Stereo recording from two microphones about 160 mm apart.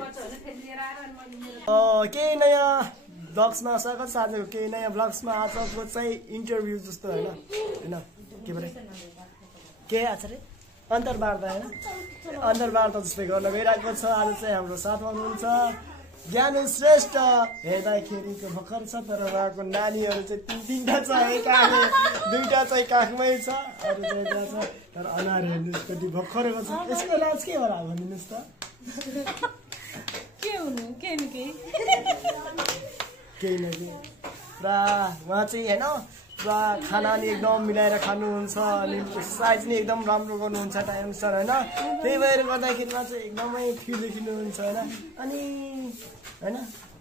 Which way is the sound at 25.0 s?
40° right (ahead or behind).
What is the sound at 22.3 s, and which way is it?
A man's voice, 30° right (ahead or behind).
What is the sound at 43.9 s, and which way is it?
A man's voice, 25° right (ahead or behind).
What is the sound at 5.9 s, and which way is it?
Speech, 15° right (ahead or behind).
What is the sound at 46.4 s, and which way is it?
Speech, 15° right (ahead or behind).